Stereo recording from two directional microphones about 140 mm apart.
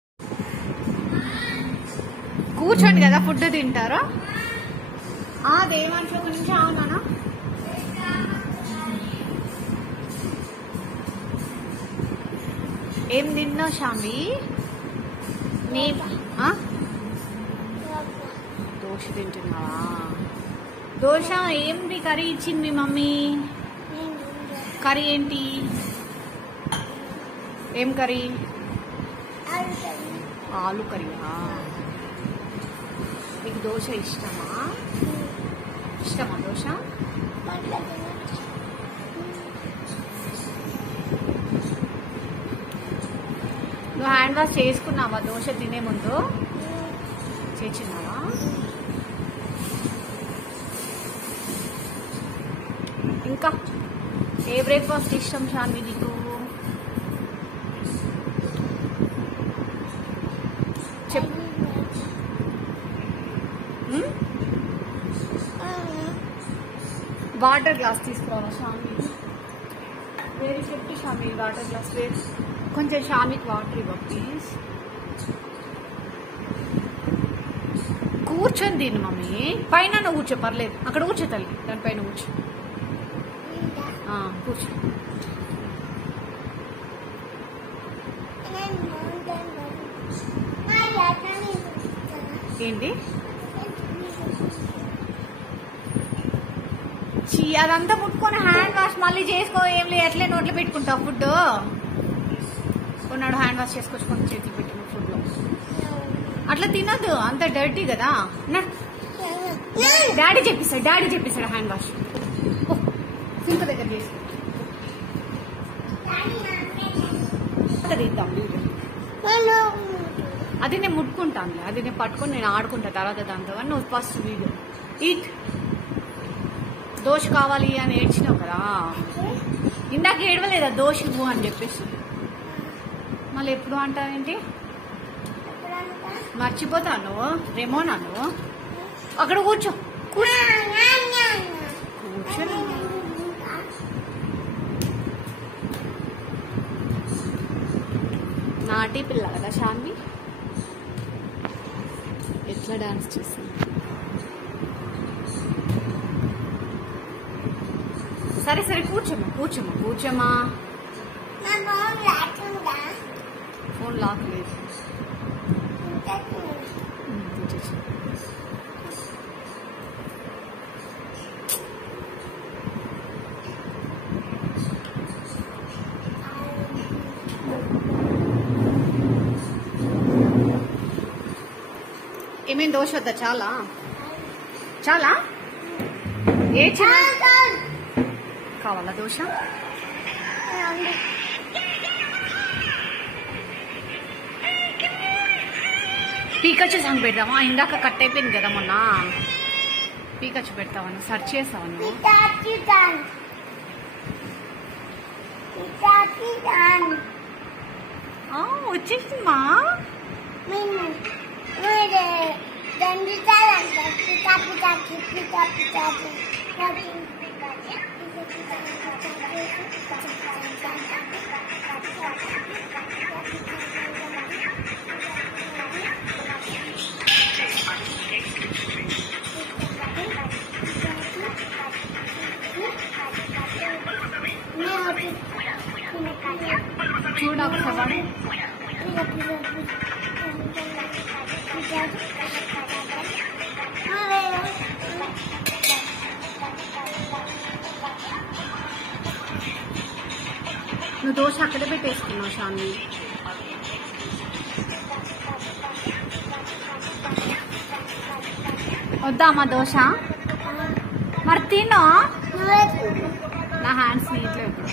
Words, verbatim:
కూర్చోండి కదా ఫుడ్ తింటారా? దేవాంశ ఒక నిమిషం అవునా? ఏం తిన్నావు షామి? నీ దోశ తింటున్నావా? దోశ ఏంటి కర్రీ ఇచ్చింది మీ మమ్మీ? కర్రీ ఏంటి? ఏం కర్రీ? ఆలు కర్రీయా? మీకు దోశ ఇష్టమా? ఇష్టమా దోశ? నువ్వు హ్యాండ్ వాష్ చేసుకున్నావా దోశ తినే ముందు? చేసినావా? ఇంకా ఏ బ్రేక్ఫాస్ట్ ఇష్టం షాన్వి నీకు? చెప్పు. వాటర్ గ్లాస్ తీసుకురావా షాన్వి? వేరే చెప్పి షామి వాటర్ గ్లాస్ వేరు. కొంచెం షామికి వాటర్ ఇవ్వ ప్లీజ్. కూర్చొని తిను మమ్మీ. పైన నువ్వు కూర్చో, పర్లేదు. అక్కడ కూర్చో తల్లి, దానిపైన కూర్చో. కూర్చో. ఏంటి చీ అదంతా ముట్టుకొని హ్యాండ్ వాష్ మళ్ళీ చేసుకో. ఏం లేదు, ఎట్లే నోట్లో పెట్టుకుంటావు ఫుడ్. కొన్నాడు హ్యాండ్ వాష్ చేసుకొచ్చుకొని చేతులు పెట్టిన ఫుడ్ లో అట్లా తినద్దు, అంత డర్టీ కదా. Daddy చెప్పిస్తాడు daddy చెప్పిస్తాడు hand wash sync దగ్గర చేసుకో. అది నేను ముట్టుకుంటాను, అది నేను పట్టుకొని నేను ఆడుకుంటా తర్వాత దాంతో. కానీ నువ్వు ఫస్ట్ వీడియో ఈట్. దోశ కావాలి అని ఏడ్చినావు కదా ఇందాక, ఏడవలేదా దోశ ఇవ్వు అని చెప్పేసి? మళ్ళీ ఎప్పుడు అంటావేంటి? మర్చిపోతాను రేమోనా నువ్వు. అక్కడ కూర్చో కూర్చో. నాటి పిల్ల కదా షాన్వి, ఎట్లా డాన్స్ చేస్తుంది. సరే సరే కూర్చోమ్మా కూర్చోమ్మా కూర్చోమ్మా. ఫోన్ లాక్ లేదు. ఏమేమి దోశ వద్దా? చాలా చాలా ఏ కావాలా దోశ? పీకచ్చు సాంగ్ పెడదామా? ఇందాక కట్ అయిపోయింది కదా మొన్న. పీకచ్చు పెడతావని సర్చ్ చేసావను. వచ్చేసిందమ్మా. చూడ ఒకసారి నువ్వు దోశ అక్కడే పెట్టేసుకున్నావు షాన్వి. వద్దామా దోశ? మరి తిన్నా. నా హ్యాండ్స్ నీట్లే.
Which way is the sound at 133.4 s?
Centre (ahead or behind).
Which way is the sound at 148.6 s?
Centre (ahead or behind).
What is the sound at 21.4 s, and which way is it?
A woman's voice, centre (ahead or behind).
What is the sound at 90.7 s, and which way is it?
Child singing, 45° right (ahead or behind).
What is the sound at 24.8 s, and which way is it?
Speech, centre (ahead or behind).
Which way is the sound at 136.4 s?
5° right (ahead or behind).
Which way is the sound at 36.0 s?
Centre (ahead or behind).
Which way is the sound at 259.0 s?
Centre (ahead or behind).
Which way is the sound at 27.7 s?
5° right (ahead or behind).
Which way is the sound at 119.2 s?
40° right (ahead or behind).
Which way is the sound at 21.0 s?
15° left (ahead or behind).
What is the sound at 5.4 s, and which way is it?
A woman's voice, 20° right (ahead or behind).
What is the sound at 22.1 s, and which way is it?
Speech, centre (ahead or behind).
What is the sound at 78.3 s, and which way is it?
A woman's voice, centre (ahead or behind).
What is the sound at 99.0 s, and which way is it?
A woman's voice, 5° left (ahead or behind).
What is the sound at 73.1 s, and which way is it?
A woman's voice, centre (ahead or behind).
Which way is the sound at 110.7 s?
20° left (ahead or behind).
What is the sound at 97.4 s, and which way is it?
A woman's voice, 10° right (ahead or behind).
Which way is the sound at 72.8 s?
15° right (ahead or behind).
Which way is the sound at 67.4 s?
15° right (ahead or behind).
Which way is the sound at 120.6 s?
Centre (ahead or behind).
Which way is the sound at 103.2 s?
Centre (ahead or behind).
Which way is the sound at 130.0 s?
5° left (ahead or behind).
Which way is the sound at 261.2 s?
Centre (ahead or behind).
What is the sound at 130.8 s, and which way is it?
Speech, centre (ahead or behind).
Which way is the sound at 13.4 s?
10° right (ahead or behind).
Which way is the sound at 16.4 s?
Centre (ahead or behind).